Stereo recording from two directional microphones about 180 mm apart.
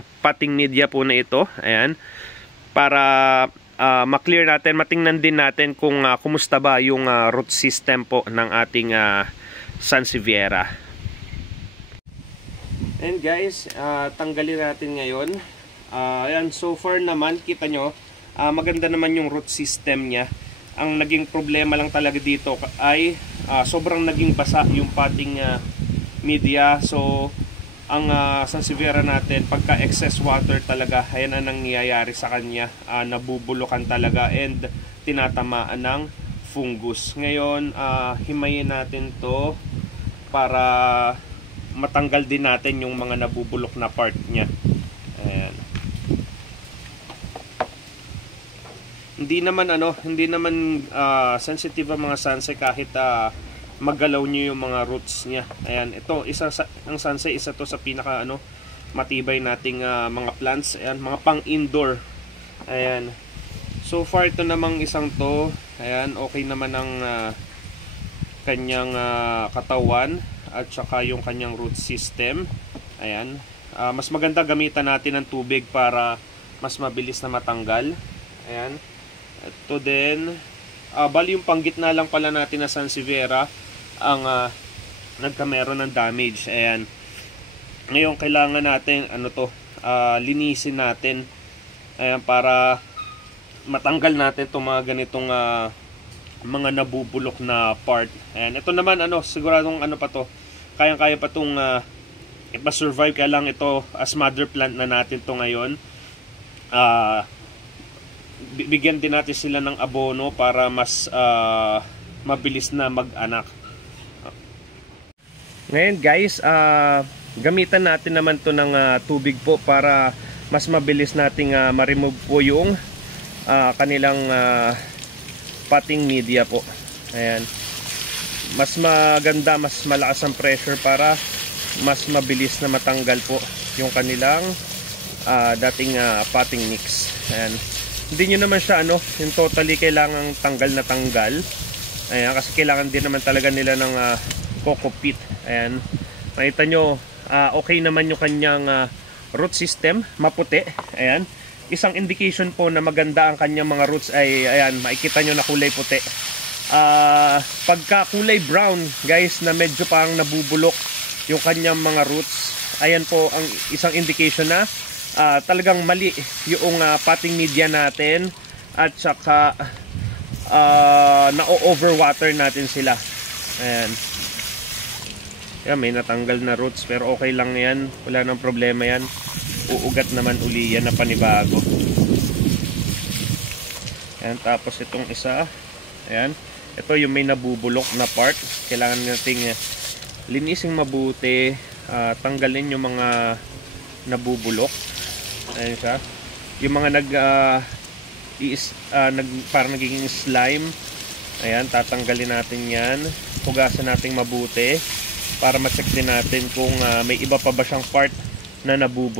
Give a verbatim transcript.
potting media po na ito. Ayan. Para uh, ma-clear natin, matingnan din natin kung uh, kumusta ba yung uh, root system po ng ating uh, Sansevieria. And guys, uh, tanggalin natin ngayon. Uh, ayan, so far naman, kita nyo, uh, maganda naman yung root system niya. Ang naging problema lang talaga dito ay uh, sobrang naging basa yung potting uh, media. So ang uh, Sansevieria natin, pagka excess water talaga, ayan ang nangyayari sa kanya, uh, nabubulukan talaga and tinatamaan ng fungus. Ngayon, uh, himayin natin to para matanggal din natin yung mga nabubulok na part niya. Ayan. Hindi naman ano, hindi naman uh, sensitive ang mga sansay kahit uh, maggalaw niyo yung mga roots niya. Ayan, ito isa sa, ang sansay, isa to sa pinaka ano matibay nating uh, mga plants. Ayan, mga pang-indoor. Ayan. So far ito namang isang to, ayan, okay naman ang uh, kanyang uh, katawan at saka yung kanyang root system. Ayan. Uh, mas maganda gamitan natin ng tubig para mas mabilis na matanggal. Ayan. Ito din, uh, bali yung panggitna lang pala natin na Sansevieria ang uh, nagkameron ng damage. Ayan. Ngayon kailangan natin ano to, uh, linisin natin. Ayan, para matanggal natin itong mga ganitong uh, mga nabubulok na part. Ayan. Ito naman ano, siguradong ano pa to, kayang-kaya pa itong uh, ipa-survive. Kaya lang ito as mother plant na natin to ngayon. Uh, bigyan din natin sila ng abono para mas uh, mabilis na mag-anak. Ngayon guys, uh, gamitan natin naman to ng uh, tubig po para mas mabilis nating uh, ma-remove po yung uh, kanilang uh, potting media po. Ayan. Mas maganda, mas malakas ang pressure para mas mabilis na matanggal po yung kanilang uh, dating uh, potting mix. Ayan. Hindi nyo naman siya ano, yung totally kailangang tanggal na tanggal. Ayan, kasi kailangan din naman talaga nila ng uh, coco peat. Ayan. Makita nyo, uh, okay naman yung kanyang uh, root system, maputi. Ayan. Isang indication po na maganda ang kanyang mga roots ay, ayan, makikita nyo na kulay puti. Uh, pagka kulay brown, guys, na medyo parang nabubulok yung kanyang mga roots, ayan po ang isang indication na Uh, talagang mali yung uh, potting media natin at saka uh, na-overwater natin sila. Ayan. Ayan, may natanggal na roots pero okay lang yan, wala nang problema yan, uugat naman uli yan na panibago. Ayan, tapos itong isa, ayan, ito yung may nabubulok na part, kailangan nating linising mabuti, uh, tanggalin yung mga nabubulok. Ayan siya. Yung mga nag uh, is, uh, nag, parang nagiging slime, ayan, tatanggalin natin yan, hugasan natin mabuti para ma-check din natin kung uh, may iba pa ba siyang part na nabubulok.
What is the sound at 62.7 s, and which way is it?
Speech, 25° left (ahead or behind).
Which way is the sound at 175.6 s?
65° right (ahead or behind).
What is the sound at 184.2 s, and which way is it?
Speech, 55° right (ahead or behind).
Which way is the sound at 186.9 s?
60° right (ahead or behind).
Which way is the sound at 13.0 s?
25° left (ahead or behind).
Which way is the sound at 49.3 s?
40° left (ahead or behind).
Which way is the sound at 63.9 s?
40° left (ahead or behind).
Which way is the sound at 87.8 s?
40° left (ahead or behind).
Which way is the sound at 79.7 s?
40° left (ahead or behind).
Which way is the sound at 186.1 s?
50° right (ahead or behind).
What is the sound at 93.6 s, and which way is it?
Speech, 35° left (ahead or behind).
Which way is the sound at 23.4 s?
45° left (ahead or behind).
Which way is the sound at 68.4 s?
40° left (ahead or behind).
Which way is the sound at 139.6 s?
60° right (ahead or behind).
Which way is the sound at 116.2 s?
60° right (ahead or behind).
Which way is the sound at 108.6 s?
40° left (ahead or behind).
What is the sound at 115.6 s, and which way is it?
Speech, 60° right (ahead or behind).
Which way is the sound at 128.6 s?
60° right (ahead or behind).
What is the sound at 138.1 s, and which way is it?
Speech, 60° right (ahead or behind).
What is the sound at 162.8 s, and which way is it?
Speech, 65° right (ahead or behind).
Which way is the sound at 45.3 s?
40° left (ahead or behind).